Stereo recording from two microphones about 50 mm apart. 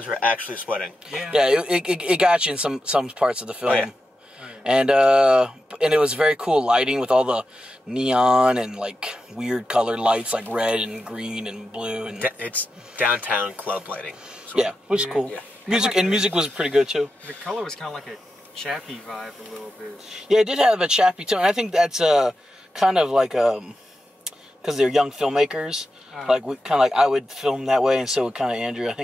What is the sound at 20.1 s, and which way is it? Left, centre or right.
Speech, centre.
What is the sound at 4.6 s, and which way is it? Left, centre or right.
Speech, centre.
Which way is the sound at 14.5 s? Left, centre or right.
Centre.